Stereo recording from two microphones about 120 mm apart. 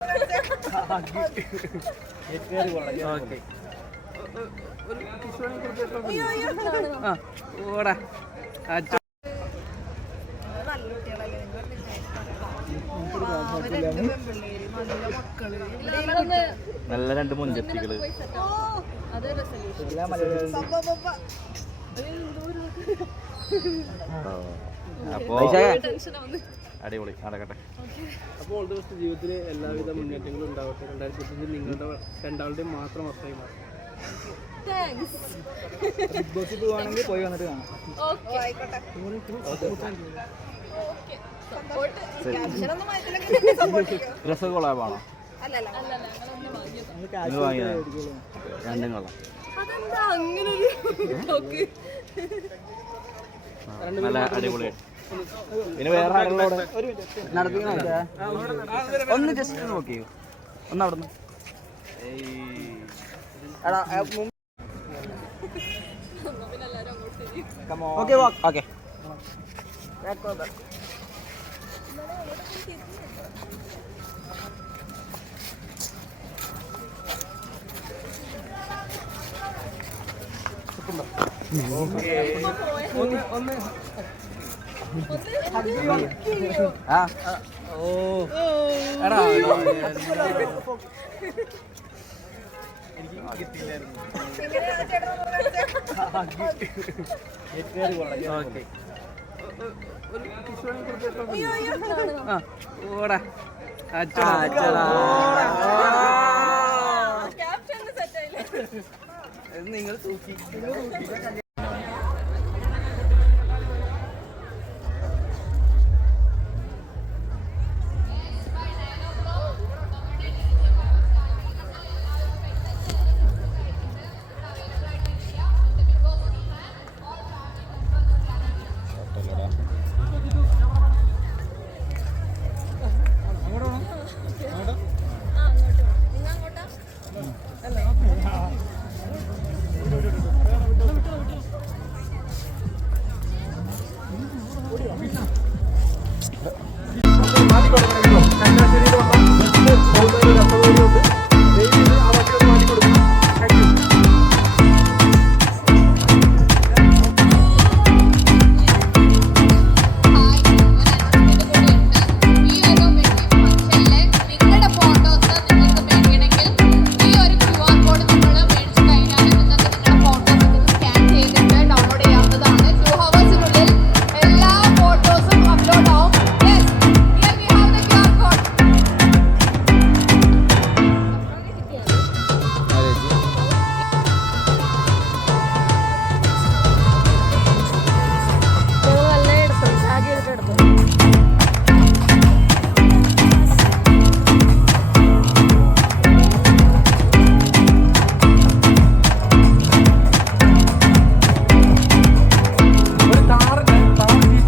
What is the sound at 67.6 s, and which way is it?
Speech, 15° left (ahead or behind).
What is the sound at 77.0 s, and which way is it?
Music, 50° right (ahead or behind).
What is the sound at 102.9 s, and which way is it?
Speech, 15° left (ahead or behind).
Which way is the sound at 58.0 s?
20° right (ahead or behind).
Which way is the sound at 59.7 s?
10° left (ahead or behind).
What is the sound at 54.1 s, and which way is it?
Speech, 15° left (ahead or behind).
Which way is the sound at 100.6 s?
Centre (ahead or behind).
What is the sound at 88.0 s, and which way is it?
Speech, 20° right (ahead or behind).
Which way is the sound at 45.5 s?
30° left (ahead or behind).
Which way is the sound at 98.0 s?
5° left (ahead or behind).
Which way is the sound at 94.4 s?
25° left (ahead or behind).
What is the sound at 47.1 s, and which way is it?
Speech, 15° left (ahead or behind).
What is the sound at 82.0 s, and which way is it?
Speech, 20° left (ahead or behind).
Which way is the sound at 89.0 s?
20° right (ahead or behind).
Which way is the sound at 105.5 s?
15° left (ahead or behind).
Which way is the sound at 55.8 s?
10° left (ahead or behind).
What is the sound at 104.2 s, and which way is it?
Speech, 20° left (ahead or behind).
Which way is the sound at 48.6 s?
Centre (ahead or behind).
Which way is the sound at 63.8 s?
5° left (ahead or behind).